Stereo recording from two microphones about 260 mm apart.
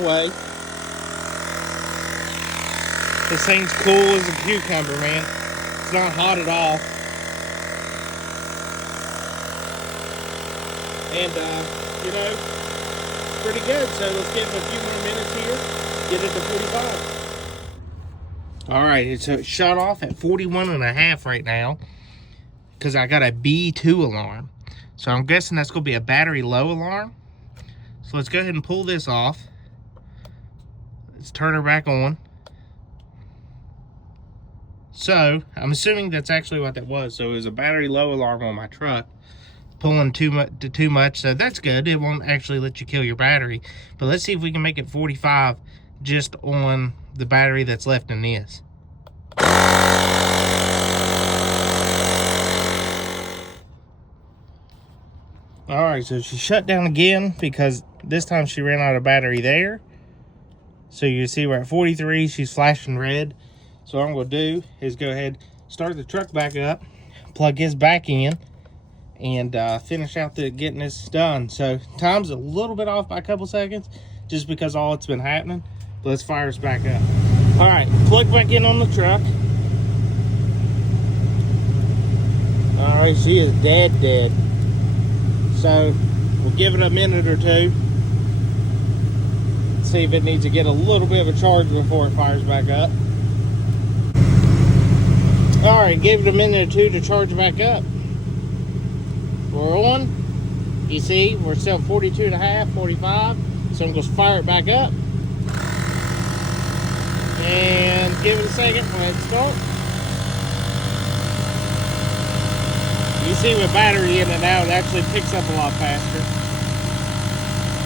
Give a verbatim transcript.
Way. This thing's cool as a cucumber, man. It's not hot at all. And, uh, you know, pretty good. So let's give it a few more minutes here. Get it to forty-five. All right, it's uh, shut off at forty-one and a half right now because I got a B two alarm. So I'm guessing that's going to be a battery low alarm. So let's go ahead and pull this off. Let's turn her back on. So, I'm assuming that's actually what that was. So, it was a battery low alarm on my truck. Pulling too much, to too much, so that's good. It won't actually let you kill your battery. But let's see if we can make it forty-five just on the battery that's left in this. Alright, so she shut down again because this time she ran out of battery there. So you see we're at forty-three, she's flashing red. So what I'm going to do is go ahead, start the truck back up, plug his back in, and uh, finish out the getting this done. So time's a little bit off by a couple seconds, just because all it's been happening. But let's fire us back up. All right, plug back in on the truck. All right, she is dead, dead. So we'll give it a minute or two. See if it needs to get a little bit of a charge before it fires back up. All right, give it a minute or two to charge back up. We're on. You see, we're still forty-two and a half, forty-five. So I'm going to fire it back up. And give it a second when it starts. You see with battery in it now, it actually picks up a lot faster.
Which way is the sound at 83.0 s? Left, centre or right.
Centre.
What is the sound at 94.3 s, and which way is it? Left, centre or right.
Vehicle, centre.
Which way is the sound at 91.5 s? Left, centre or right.
Right.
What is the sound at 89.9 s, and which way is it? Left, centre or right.
Speech, left.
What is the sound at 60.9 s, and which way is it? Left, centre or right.
Speech, centre.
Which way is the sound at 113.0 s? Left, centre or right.
Centre.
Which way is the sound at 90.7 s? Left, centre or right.
Right.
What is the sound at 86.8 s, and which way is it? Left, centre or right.
Speech, centre.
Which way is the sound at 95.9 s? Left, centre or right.
Left.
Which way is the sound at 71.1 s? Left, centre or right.
Centre.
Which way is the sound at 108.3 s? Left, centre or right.
Centre.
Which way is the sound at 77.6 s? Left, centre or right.
Centre.